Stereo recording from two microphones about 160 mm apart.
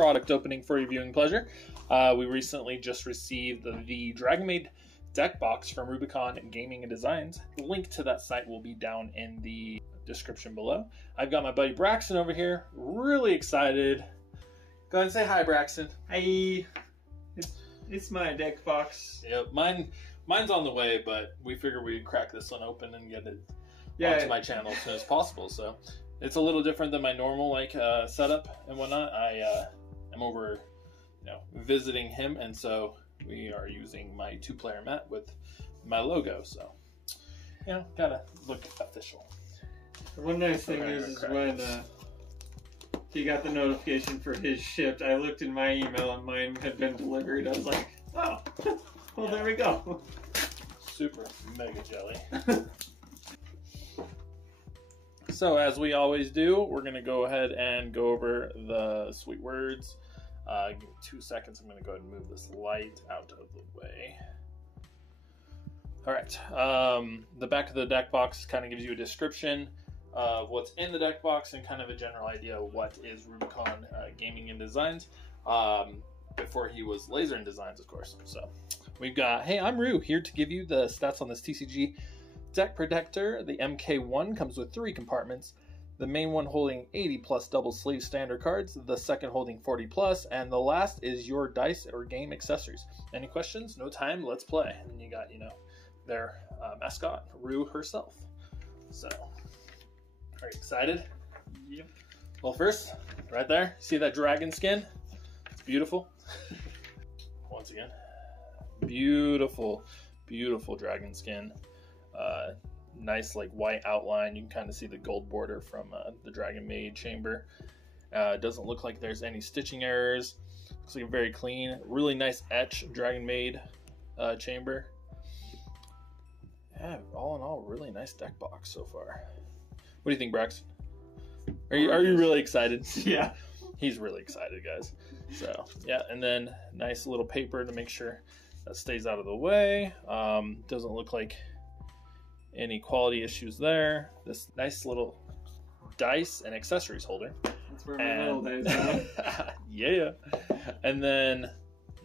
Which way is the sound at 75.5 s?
30° left (ahead or behind).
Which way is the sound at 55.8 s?
5° right (ahead or behind).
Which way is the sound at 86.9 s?
5° right (ahead or behind).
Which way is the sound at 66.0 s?
5° left (ahead or behind).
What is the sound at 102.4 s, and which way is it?
Speech, 20° left (ahead or behind).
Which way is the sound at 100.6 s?
35° left (ahead or behind).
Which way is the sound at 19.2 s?
35° left (ahead or behind).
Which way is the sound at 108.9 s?
5° right (ahead or behind).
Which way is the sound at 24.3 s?
35° left (ahead or behind).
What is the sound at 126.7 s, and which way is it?
Speech, centre (ahead or behind).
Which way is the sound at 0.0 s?
5° left (ahead or behind).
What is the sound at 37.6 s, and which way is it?
Speech, 35° left (ahead or behind).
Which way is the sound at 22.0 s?
50° left (ahead or behind).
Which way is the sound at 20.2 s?
50° left (ahead or behind).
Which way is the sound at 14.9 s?
20° left (ahead or behind).